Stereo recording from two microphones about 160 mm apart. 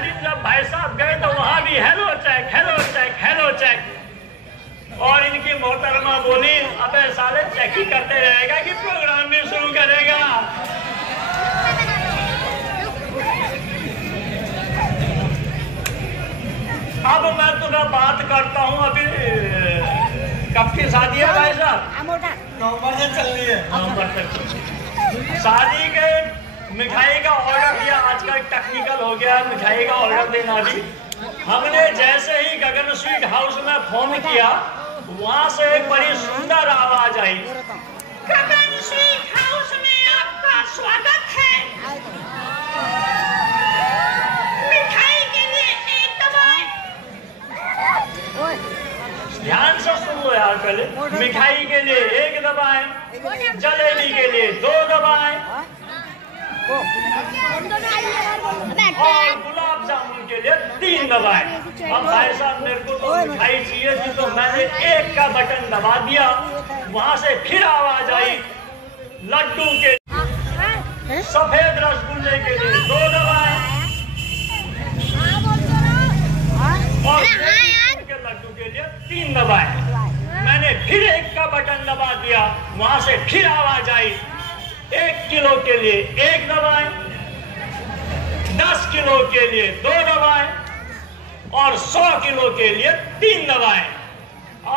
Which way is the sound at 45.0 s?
80° left.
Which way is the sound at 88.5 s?
70° left (ahead or behind).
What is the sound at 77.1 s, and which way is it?
Children playing, 90° left.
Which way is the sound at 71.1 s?
75° left (ahead or behind).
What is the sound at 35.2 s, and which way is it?
Speech, 75° left (ahead or behind).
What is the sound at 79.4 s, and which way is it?
A man's voice, 65° left (ahead or behind).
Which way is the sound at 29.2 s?
70° left (ahead or behind).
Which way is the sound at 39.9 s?
80° left.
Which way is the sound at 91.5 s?
80° left.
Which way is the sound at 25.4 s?
85° left.